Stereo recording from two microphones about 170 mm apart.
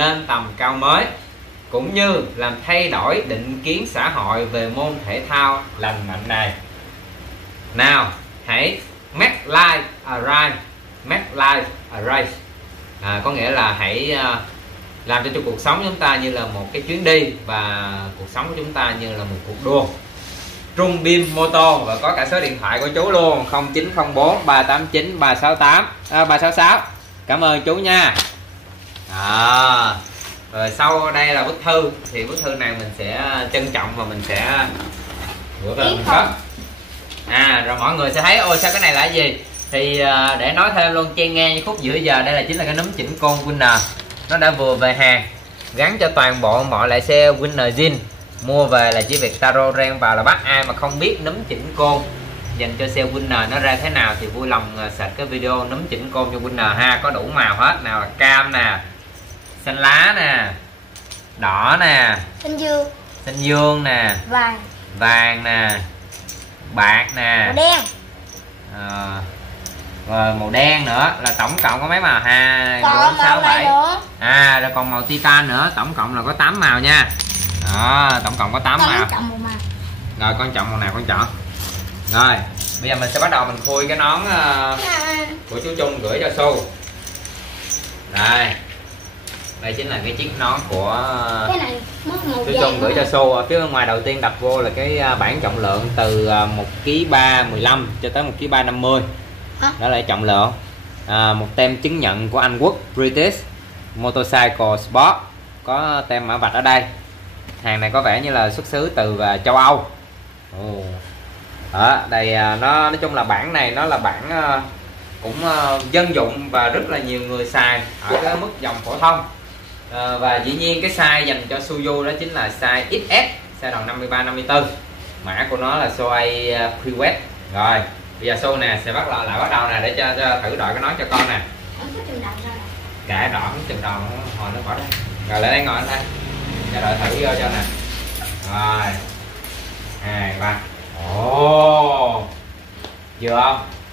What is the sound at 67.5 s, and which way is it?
Speech, 25° left (ahead or behind).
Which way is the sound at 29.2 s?
Centre (ahead or behind).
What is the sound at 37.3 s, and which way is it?
Speech, 10° right (ahead or behind).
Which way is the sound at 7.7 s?
5° right (ahead or behind).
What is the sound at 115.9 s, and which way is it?
A man's voice, centre (ahead or behind).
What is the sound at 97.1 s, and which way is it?
Speech, 35° left (ahead or behind).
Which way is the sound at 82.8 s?
5° left (ahead or behind).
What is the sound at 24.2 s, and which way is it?
Speech, 30° left (ahead or behind).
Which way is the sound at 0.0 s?
5° right (ahead or behind).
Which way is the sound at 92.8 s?
15° left (ahead or behind).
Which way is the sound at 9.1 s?
5° right (ahead or behind).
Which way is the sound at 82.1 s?
20° left (ahead or behind).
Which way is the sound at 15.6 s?
5° right (ahead or behind).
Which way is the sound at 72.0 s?
Centre (ahead or behind).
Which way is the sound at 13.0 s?
5° right (ahead or behind).